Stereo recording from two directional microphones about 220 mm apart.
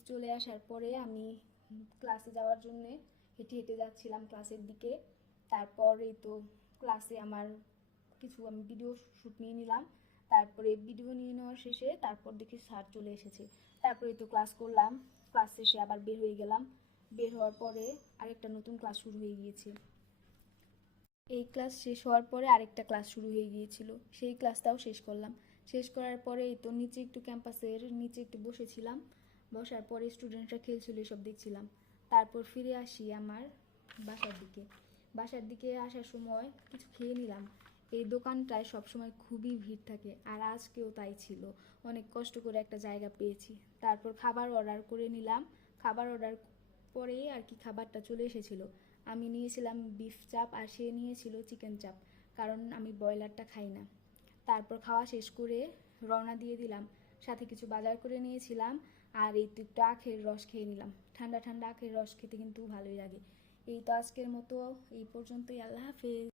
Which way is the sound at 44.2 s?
40° left (ahead or behind).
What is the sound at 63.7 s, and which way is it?
A woman's voice, 30° left (ahead or behind).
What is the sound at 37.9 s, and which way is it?
A woman's voice, 45° left (ahead or behind).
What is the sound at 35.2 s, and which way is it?
A woman's voice, 50° left (ahead or behind).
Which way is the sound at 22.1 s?
25° left (ahead or behind).